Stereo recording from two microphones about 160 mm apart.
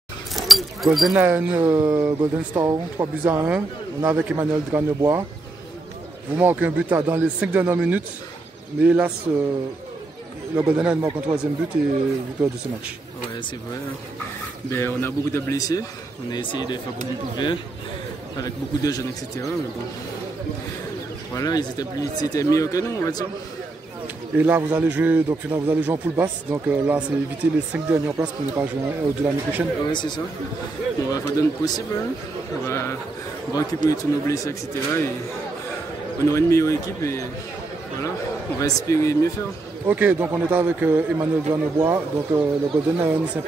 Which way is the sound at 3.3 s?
10° right (ahead or behind).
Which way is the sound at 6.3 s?
10° right (ahead or behind).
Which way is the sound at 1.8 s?
25° right (ahead or behind).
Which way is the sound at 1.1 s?
10° right (ahead or behind).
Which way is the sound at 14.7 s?
15° left (ahead or behind).